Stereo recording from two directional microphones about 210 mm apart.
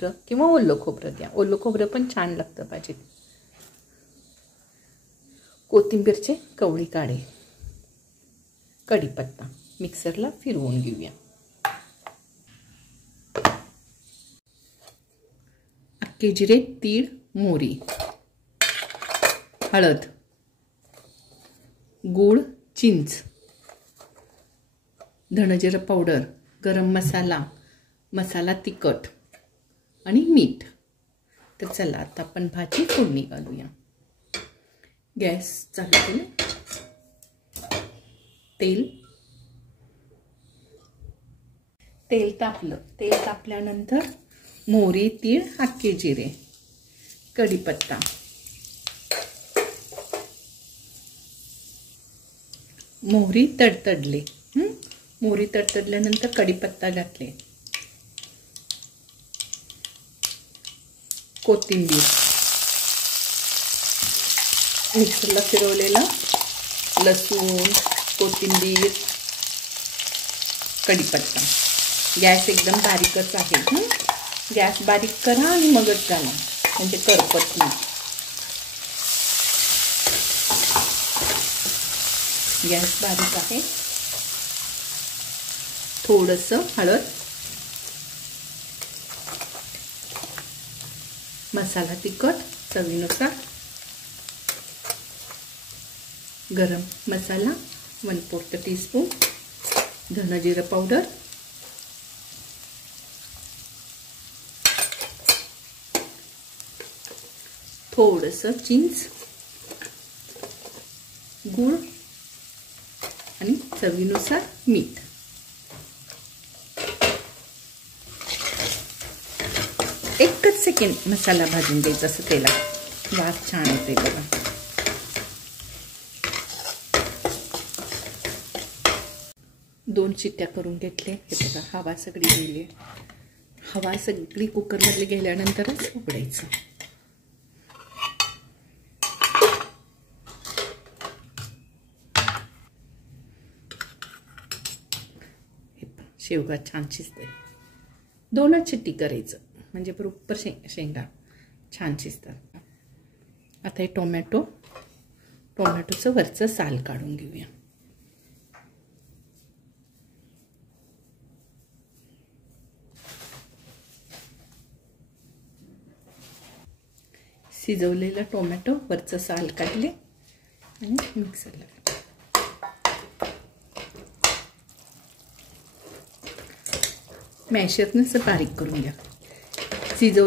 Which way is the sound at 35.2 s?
50° left (ahead or behind).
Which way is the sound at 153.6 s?
45° right (ahead or behind).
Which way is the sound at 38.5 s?
50° left (ahead or behind).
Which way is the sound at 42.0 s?
40° right (ahead or behind).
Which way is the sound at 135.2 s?
50° right (ahead or behind).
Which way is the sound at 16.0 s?
45° left (ahead or behind).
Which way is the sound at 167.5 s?
40° left (ahead or behind).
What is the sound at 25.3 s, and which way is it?
A woman's voice, 45° left (ahead or behind).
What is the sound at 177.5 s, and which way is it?
Speech, 50° left (ahead or behind).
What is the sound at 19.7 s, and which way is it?
Speech, 45° left (ahead or behind).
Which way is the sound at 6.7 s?
10° left (ahead or behind).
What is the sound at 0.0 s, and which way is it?
Speech, 25° left (ahead or behind).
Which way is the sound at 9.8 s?
5° left (ahead or behind).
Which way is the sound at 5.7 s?
25° left (ahead or behind).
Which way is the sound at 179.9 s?
50° left (ahead or behind).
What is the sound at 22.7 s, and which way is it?
Speech, 45° left (ahead or behind).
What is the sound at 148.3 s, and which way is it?
A woman's voice, 45° right (ahead or behind).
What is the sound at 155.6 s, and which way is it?
Speech, 40° right (ahead or behind).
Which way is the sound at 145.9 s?
45° right (ahead or behind).